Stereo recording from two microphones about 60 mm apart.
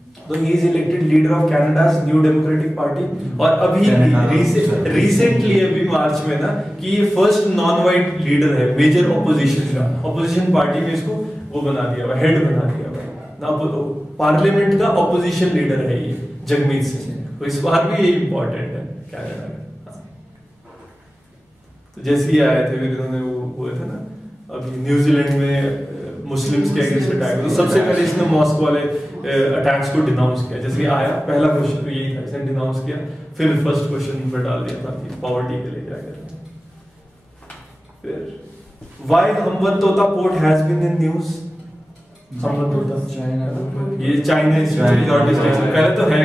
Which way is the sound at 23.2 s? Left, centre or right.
Centre.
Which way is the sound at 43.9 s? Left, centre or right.
Centre.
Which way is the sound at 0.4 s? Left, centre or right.
Centre.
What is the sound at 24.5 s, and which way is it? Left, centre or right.
A man's voice, centre.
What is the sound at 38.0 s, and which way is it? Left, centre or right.
A man's voice, centre.